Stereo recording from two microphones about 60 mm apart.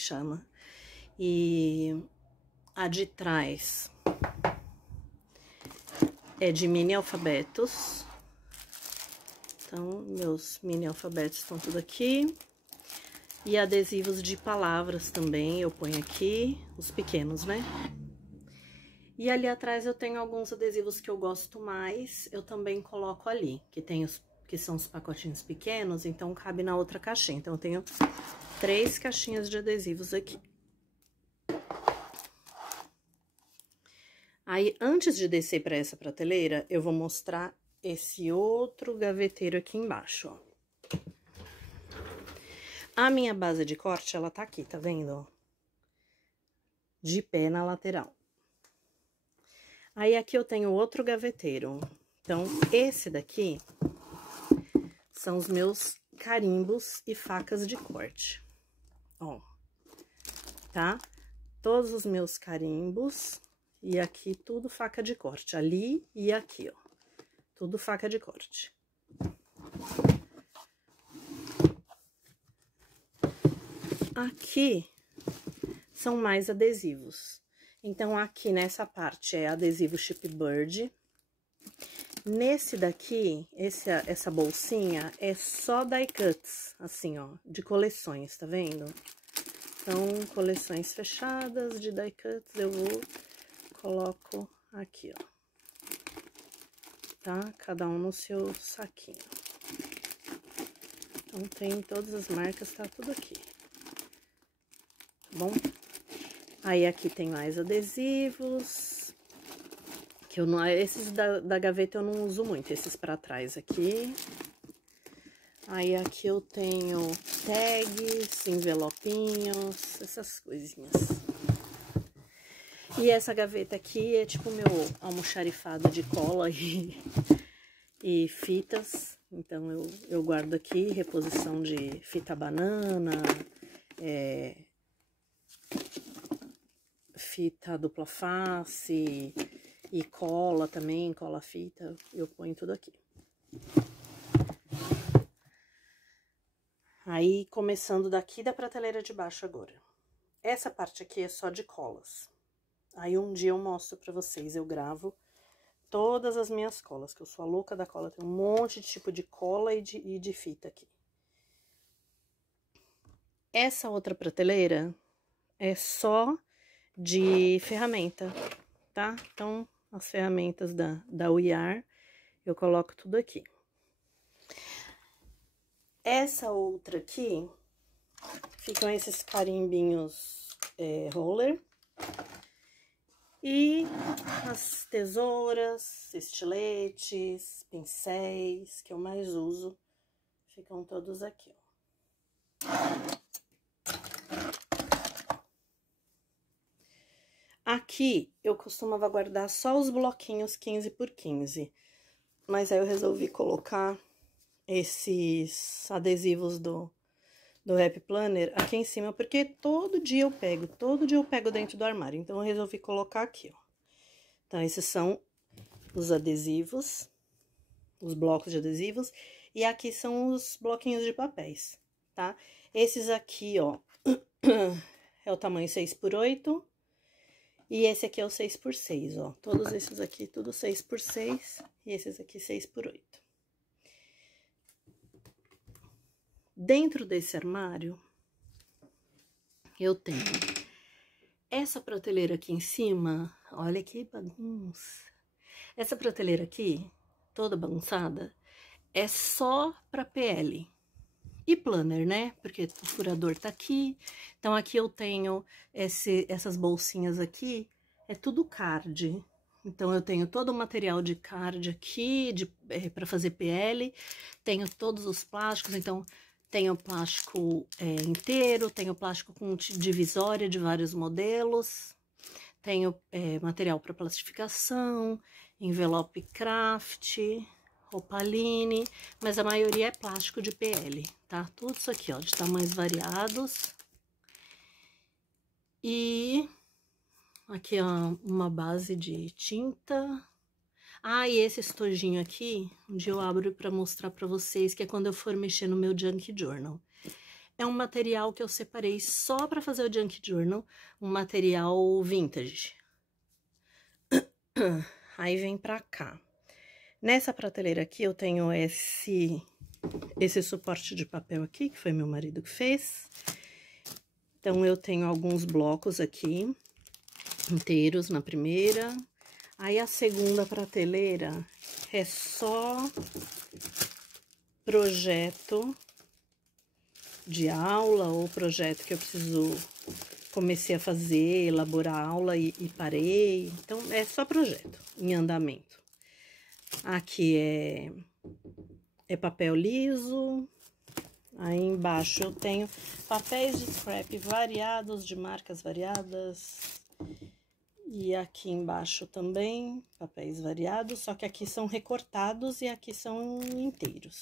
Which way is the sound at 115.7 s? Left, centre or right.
Right.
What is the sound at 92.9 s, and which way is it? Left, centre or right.
Speech, centre.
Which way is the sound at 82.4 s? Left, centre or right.
Right.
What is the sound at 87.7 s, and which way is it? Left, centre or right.
Speech, right.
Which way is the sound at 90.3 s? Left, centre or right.
Right.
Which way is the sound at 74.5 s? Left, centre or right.
Right.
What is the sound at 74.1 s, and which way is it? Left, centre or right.
Speech, centre.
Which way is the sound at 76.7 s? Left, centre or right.
Right.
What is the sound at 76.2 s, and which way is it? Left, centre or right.
Speech, right.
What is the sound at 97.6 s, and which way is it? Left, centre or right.
Speech, right.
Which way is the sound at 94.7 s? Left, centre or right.
Right.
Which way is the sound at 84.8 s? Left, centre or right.
Right.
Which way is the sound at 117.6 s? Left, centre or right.
Right.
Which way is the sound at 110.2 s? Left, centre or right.
Right.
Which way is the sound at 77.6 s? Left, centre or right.
Right.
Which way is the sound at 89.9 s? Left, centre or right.
Centre.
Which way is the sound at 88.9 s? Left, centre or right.
Centre.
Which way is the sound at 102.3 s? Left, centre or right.
Centre.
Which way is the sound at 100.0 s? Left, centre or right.
Centre.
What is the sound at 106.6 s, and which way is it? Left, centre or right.
Speech, right.